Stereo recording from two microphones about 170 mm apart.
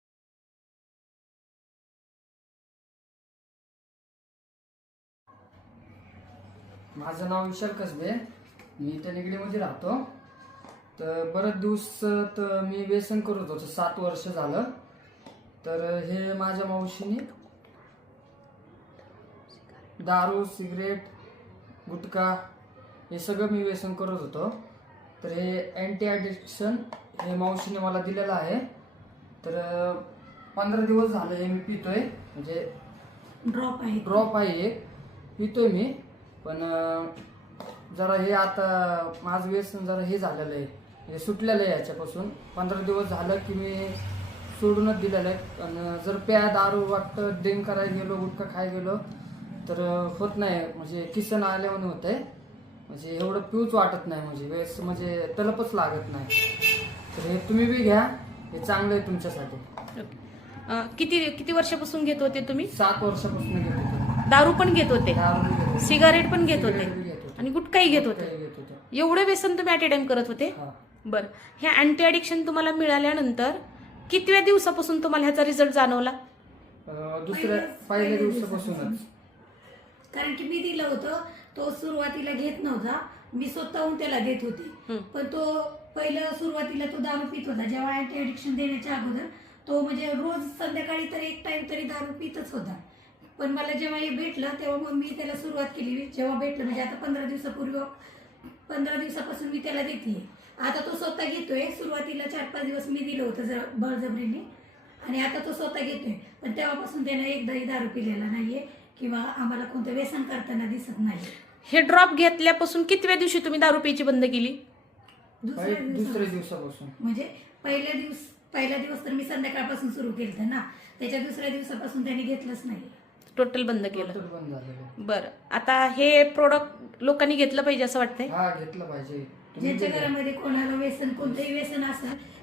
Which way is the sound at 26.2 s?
Centre (ahead or behind).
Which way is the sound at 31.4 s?
15° right (ahead or behind).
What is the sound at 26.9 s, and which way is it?
Speech, 15° right (ahead or behind).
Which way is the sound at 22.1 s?
20° right (ahead or behind).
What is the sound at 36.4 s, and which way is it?
Speech, 25° right (ahead or behind).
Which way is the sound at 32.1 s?
Centre (ahead or behind).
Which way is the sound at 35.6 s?
Centre (ahead or behind).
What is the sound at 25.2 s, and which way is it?
Speech, 20° right (ahead or behind).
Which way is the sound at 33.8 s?
35° right (ahead or behind).